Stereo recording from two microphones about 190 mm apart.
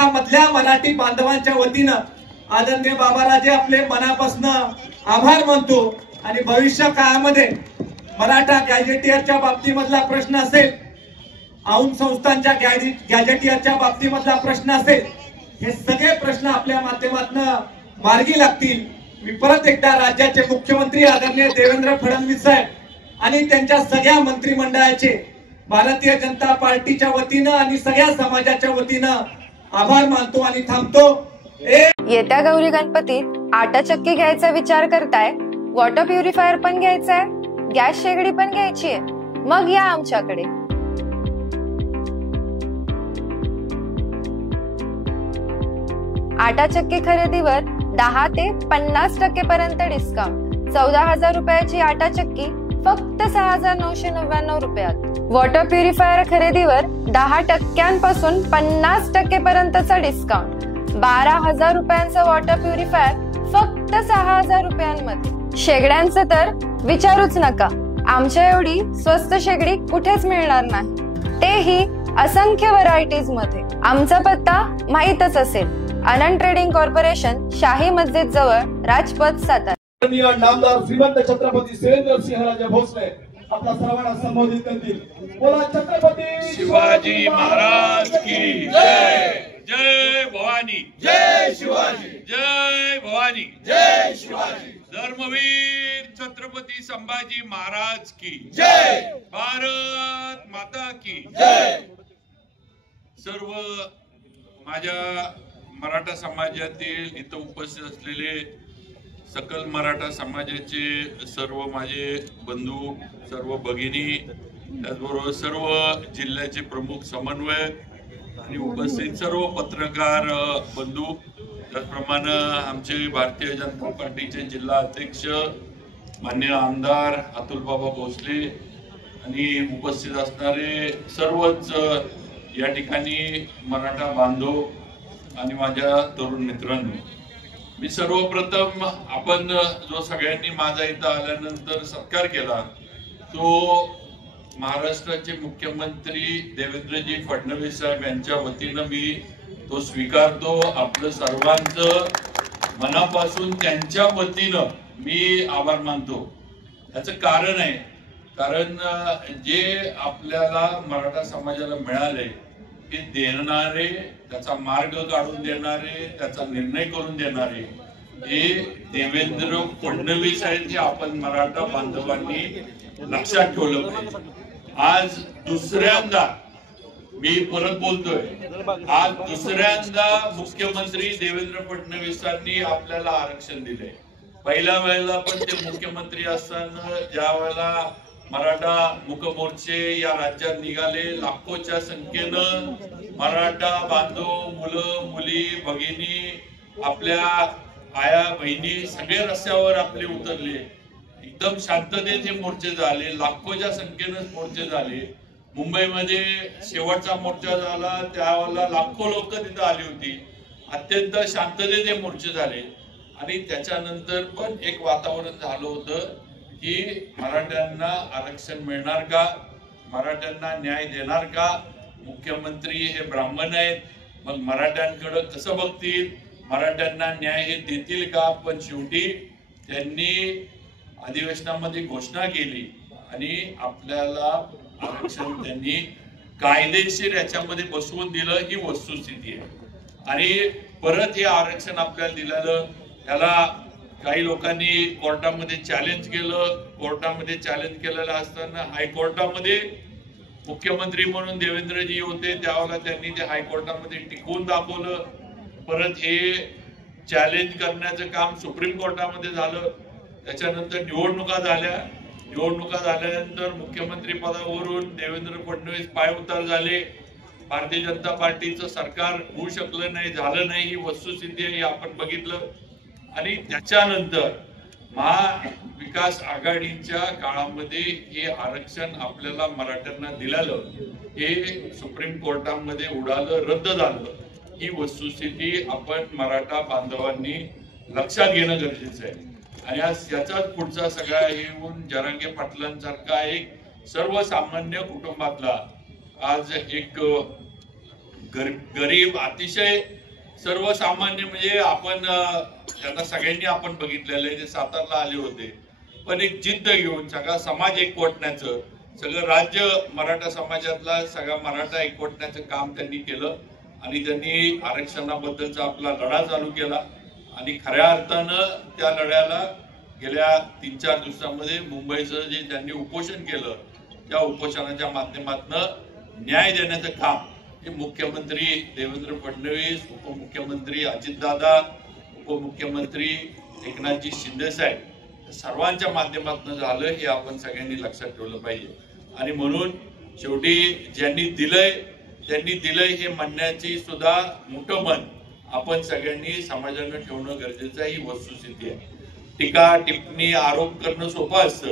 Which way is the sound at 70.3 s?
Centre (ahead or behind).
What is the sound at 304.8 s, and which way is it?
A man's voice, centre (ahead or behind).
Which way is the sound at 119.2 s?
Centre (ahead or behind).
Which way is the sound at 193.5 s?
5° left (ahead or behind).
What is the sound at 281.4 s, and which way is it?
A man's voice, centre (ahead or behind).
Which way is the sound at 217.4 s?
Centre (ahead or behind).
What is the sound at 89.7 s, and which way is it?
Speech, centre (ahead or behind).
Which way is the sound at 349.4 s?
Centre (ahead or behind).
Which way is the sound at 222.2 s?
Centre (ahead or behind).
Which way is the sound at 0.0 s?
15° left (ahead or behind).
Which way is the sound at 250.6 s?
5° left (ahead or behind).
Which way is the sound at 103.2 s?
Centre (ahead or behind).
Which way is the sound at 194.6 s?
5° left (ahead or behind).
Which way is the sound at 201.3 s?
5° right (ahead or behind).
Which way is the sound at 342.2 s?
Centre (ahead or behind).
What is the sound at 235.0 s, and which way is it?
Speech, centre (ahead or behind).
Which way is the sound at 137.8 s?
Centre (ahead or behind).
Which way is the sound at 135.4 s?
Centre (ahead or behind).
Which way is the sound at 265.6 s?
Centre (ahead or behind).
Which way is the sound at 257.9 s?
Centre (ahead or behind).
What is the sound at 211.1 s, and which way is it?
A man's voice, 5° left (ahead or behind).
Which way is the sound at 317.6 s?
5° right (ahead or behind).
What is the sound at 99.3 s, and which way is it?
A man's voice, centre (ahead or behind).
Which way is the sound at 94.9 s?
Centre (ahead or behind).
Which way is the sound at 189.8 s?
10° left (ahead or behind).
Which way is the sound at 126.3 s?
Centre (ahead or behind).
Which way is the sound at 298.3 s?
Centre (ahead or behind).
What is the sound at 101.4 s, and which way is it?
Speech, 25° right (ahead or behind).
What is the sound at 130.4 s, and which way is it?
A man's voice, centre (ahead or behind).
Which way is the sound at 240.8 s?
Centre (ahead or behind).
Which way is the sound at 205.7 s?
5° right (ahead or behind).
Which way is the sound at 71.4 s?
Centre (ahead or behind).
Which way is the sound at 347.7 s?
Centre (ahead or behind).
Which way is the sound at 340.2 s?
Centre (ahead or behind).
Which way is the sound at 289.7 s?
Centre (ahead or behind).